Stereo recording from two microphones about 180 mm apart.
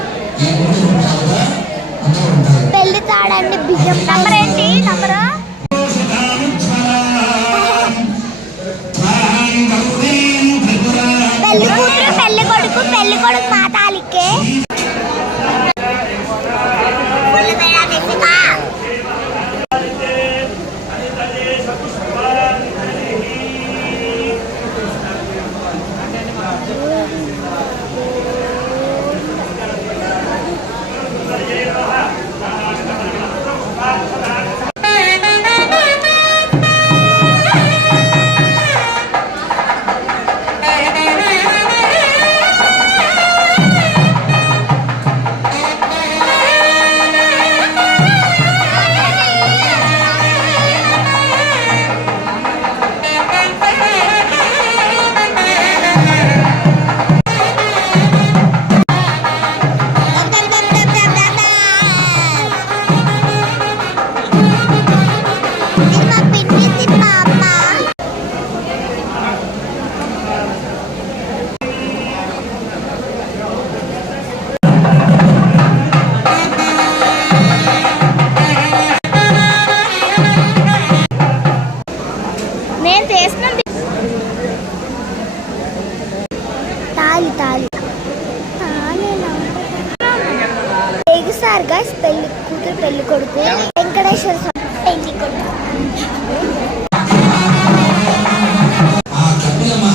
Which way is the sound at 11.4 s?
15° right (ahead or behind).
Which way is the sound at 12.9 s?
10° right (ahead or behind).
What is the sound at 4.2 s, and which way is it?
Children playing, centre (ahead or behind).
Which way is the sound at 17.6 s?
10° left (ahead or behind).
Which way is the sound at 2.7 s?
20° right (ahead or behind).